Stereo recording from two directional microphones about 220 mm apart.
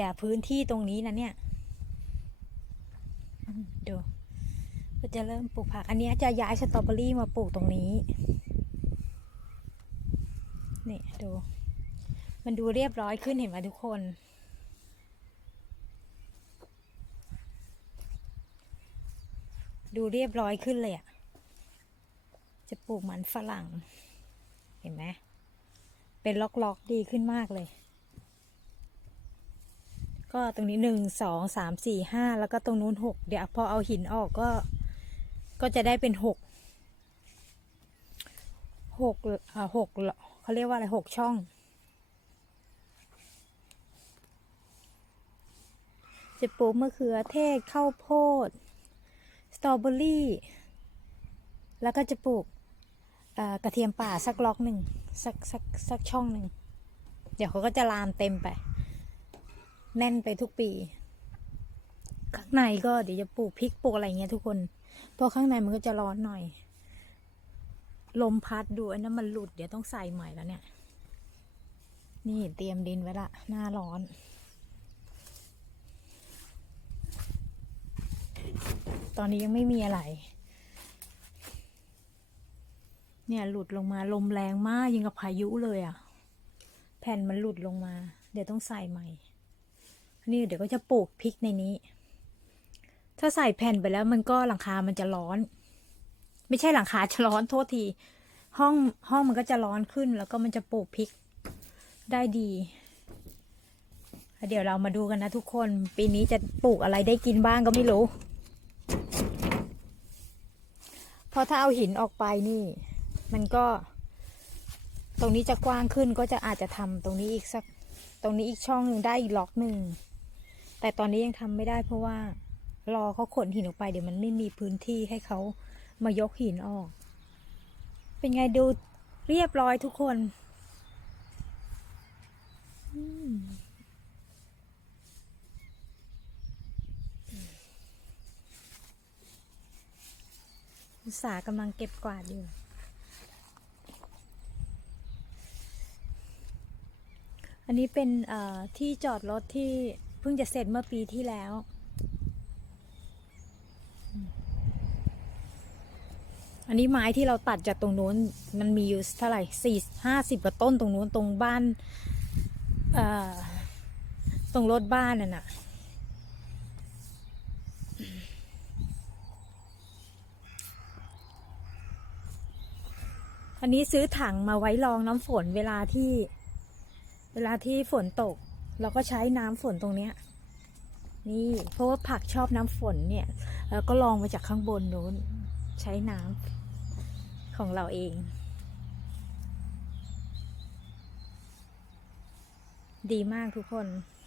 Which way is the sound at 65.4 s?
20° right (ahead or behind).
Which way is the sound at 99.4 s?
Centre (ahead or behind).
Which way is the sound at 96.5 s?
Centre (ahead or behind).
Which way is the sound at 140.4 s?
Centre (ahead or behind).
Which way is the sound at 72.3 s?
Centre (ahead or behind).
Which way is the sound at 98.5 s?
10° right (ahead or behind).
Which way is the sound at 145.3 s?
Centre (ahead or behind).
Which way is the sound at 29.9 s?
Centre (ahead or behind).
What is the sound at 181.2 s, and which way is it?
Speech, 10° right (ahead or behind).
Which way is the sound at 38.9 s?
10° right (ahead or behind).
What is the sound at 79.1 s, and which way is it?
A woman's voice, centre (ahead or behind).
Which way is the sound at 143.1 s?
15° right (ahead or behind).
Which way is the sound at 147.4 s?
Centre (ahead or behind).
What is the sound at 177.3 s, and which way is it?
Speech, 15° right (ahead or behind).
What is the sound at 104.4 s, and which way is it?
Speech, centre (ahead or behind).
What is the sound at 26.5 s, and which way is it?
Speech, 10° left (ahead or behind).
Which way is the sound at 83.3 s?
Centre (ahead or behind).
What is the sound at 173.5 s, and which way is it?
Speech, 10° right (ahead or behind).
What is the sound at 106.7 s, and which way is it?
Speech, 10° left (ahead or behind).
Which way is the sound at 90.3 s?
Centre (ahead or behind).